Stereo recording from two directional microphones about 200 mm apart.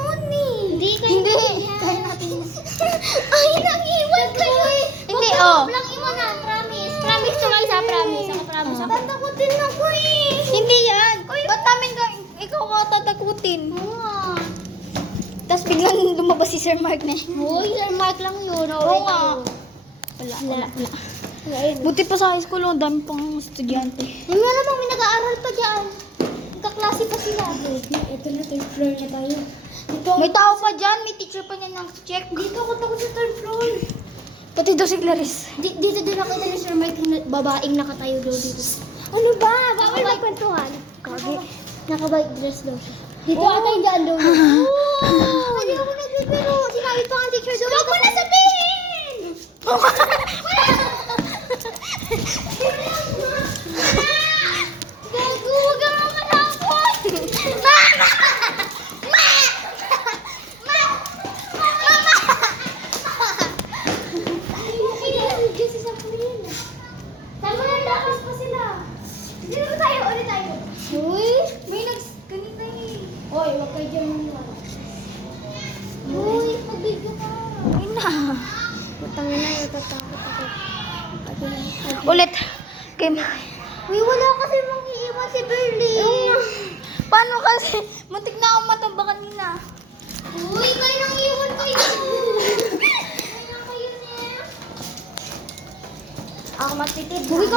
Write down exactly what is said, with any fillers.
Hindi, hindi. Kaya natin. Ay, nag-iwan kayo. Hindi, oh. Lang iwan na, promise. Promise ka lang sa promise. Ako promise. Tatakutin ako eh. Hindi yan. Ba't namin ka, ikaw ka tatakutin? Oo. Tapos biglang lumabas si Sir Mark na. Oo, Sir Mark lang yun. Oo nga. Wala, wala, wala. Buti pa sa high school, ang dami pang estudyante. Ay, wala namang may nag-aaral pa dyan. Kaklase pa sila. Ito na, third floor na tayo. Dito, may tao pa dyan, may teacher pa niya nang-check. Dito ako takot sa third floor. Pati daw si Clarice. D dito din nakita ni Sir Mike babaeng nakatayo daw dito. Ano ba? Bawal magkwentuhan. Kagi. Naka-white dress daw siya. Dito ata yung daan daw. Oo! Hindi ako nagbibiro. Sinabi pa ang teacher daw. Huwag mo na sabihin! Gago, huwag ka mga malapot! Mama! Ma! Ma! Mama! Kasi sa kunin. Tama na, lakas pa sila. Dito tayo, ulit tayo. Uy, may nags... Ganito eh. Uy, huwag kayo dyan muna. Uy, pag-video ka. Uy na. Matangin na, natatakot ako. Ulit. Game. Uy, wala kasi mong iiwan si Berlin. Paano kasi? Muntik na akong matamba kanina. Uy, kayo nang iiwan kayo. Kaya kayo niya. Ako matitid.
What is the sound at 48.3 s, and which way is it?
Child singing, 35° left (ahead or behind).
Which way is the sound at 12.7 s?
20° left (ahead or behind).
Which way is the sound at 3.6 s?
20° right (ahead or behind).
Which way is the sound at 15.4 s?
35° left (ahead or behind).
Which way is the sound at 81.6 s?
15° left (ahead or behind).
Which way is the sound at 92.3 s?
40° left (ahead or behind).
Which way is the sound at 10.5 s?
30° left (ahead or behind).